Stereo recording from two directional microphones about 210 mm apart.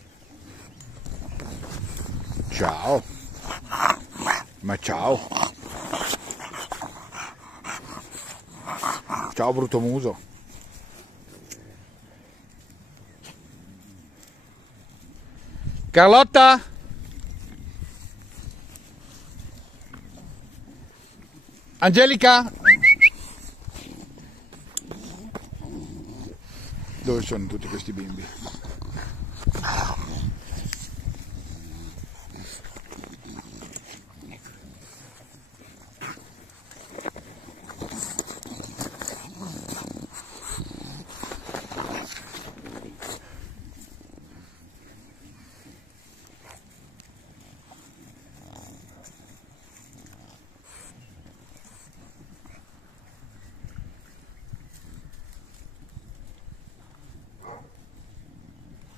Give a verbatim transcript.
Ciao. Ma ciao. Ciao brutto muso. Carlotta? Angelica? Dove sono tutti questi bimbi?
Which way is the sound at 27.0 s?
Centre (ahead or behind).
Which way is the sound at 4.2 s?
10° right (ahead or behind).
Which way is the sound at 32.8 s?
35° right (ahead or behind).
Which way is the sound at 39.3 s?
15° left (ahead or behind).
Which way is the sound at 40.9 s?
10° left (ahead or behind).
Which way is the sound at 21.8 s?
5° right (ahead or behind).